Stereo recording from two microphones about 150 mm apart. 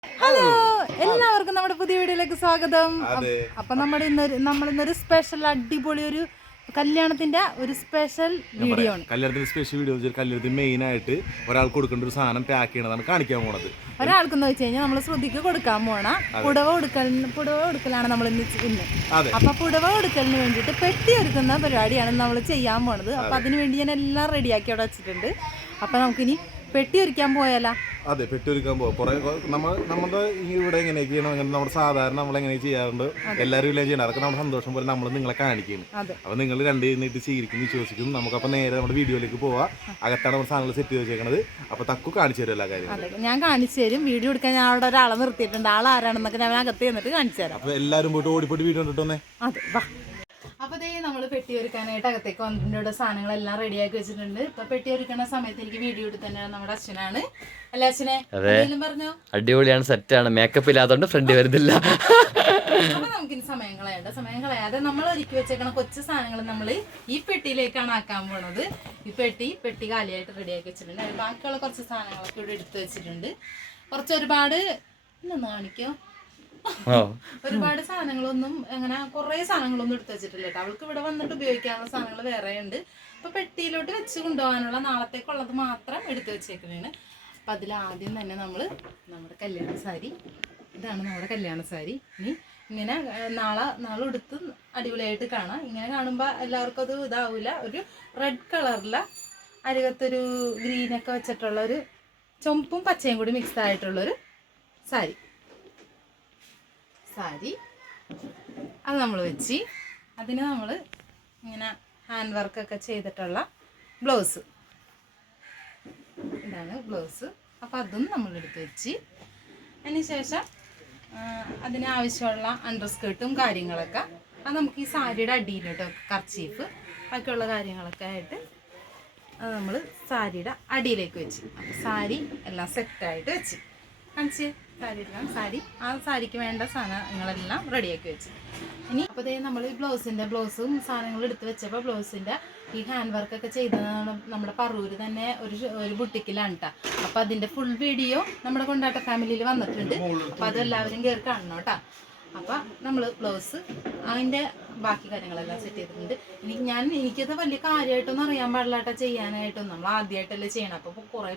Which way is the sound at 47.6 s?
30° left (ahead or behind).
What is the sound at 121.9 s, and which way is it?
A woman's voice, 25° left (ahead or behind).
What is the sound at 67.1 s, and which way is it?
Speech, 5° left (ahead or behind).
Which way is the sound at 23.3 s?
10° left (ahead or behind).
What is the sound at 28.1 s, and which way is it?
Speech, 35° left (ahead or behind).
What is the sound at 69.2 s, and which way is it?
A woman's voice, 10° left (ahead or behind).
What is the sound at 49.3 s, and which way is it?
Speech, 15° left (ahead or behind).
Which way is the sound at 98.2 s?
15° left (ahead or behind).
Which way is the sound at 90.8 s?
25° left (ahead or behind).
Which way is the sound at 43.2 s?
10° left (ahead or behind).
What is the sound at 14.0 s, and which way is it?
Speech, 15° left (ahead or behind).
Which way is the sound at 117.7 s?
5° left (ahead or behind).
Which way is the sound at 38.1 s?
30° left (ahead or behind).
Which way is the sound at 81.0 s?
20° left (ahead or behind).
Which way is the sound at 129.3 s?
10° left (ahead or behind).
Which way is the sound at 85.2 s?
50° left (ahead or behind).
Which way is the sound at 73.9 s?
35° left (ahead or behind).